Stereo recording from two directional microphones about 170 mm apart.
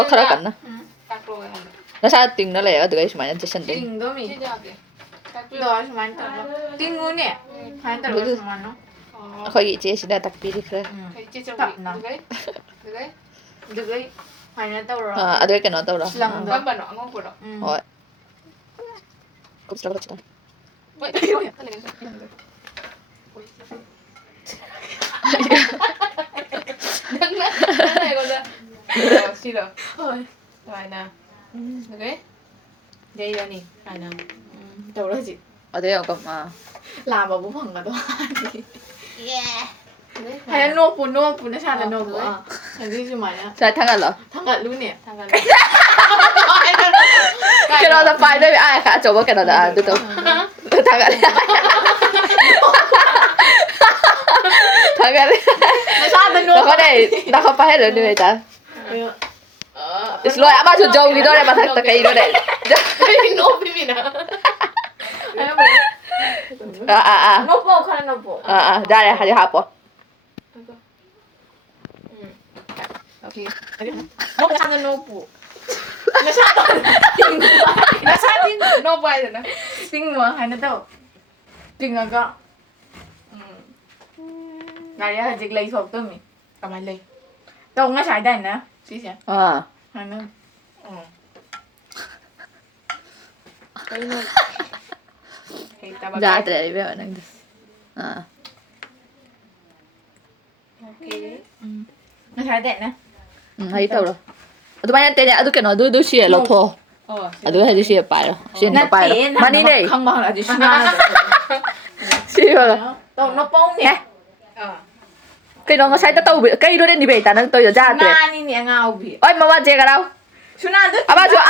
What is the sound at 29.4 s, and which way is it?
Speech, 15° right (ahead or behind).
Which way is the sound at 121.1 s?
10° right (ahead or behind).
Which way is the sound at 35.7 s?
10° right (ahead or behind).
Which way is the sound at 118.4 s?
25° right (ahead or behind).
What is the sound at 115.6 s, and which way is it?
A woman's voice, 15° right (ahead or behind).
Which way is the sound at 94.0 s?
20° right (ahead or behind).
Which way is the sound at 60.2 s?
10° right (ahead or behind).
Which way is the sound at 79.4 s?
25° right (ahead or behind).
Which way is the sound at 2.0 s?
35° right (ahead or behind).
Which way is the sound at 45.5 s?
5° right (ahead or behind).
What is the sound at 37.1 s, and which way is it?
Speech, 30° right (ahead or behind).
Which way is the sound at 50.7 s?
10° right (ahead or behind).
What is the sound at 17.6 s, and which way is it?
Speech, 35° right (ahead or behind).